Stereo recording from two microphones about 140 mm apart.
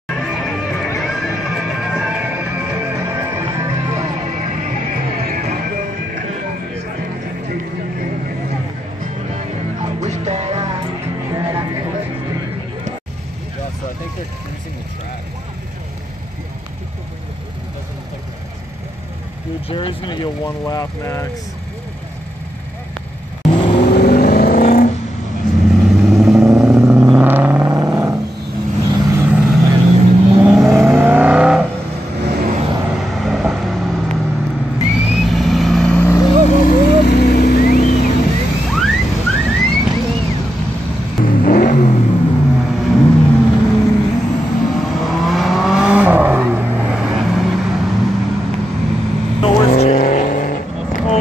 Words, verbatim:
So I think they're using the track. Dude, Jerry's gonna get one lap max.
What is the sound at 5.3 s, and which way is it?
Music, 65° right (ahead or behind).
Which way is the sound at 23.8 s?
90° left.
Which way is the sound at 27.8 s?
25° right (ahead or behind).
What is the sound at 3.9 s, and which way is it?
Music, 50° right (ahead or behind).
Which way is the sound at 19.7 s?
40° left (ahead or behind).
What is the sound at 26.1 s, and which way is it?
Vehicle, centre (ahead or behind).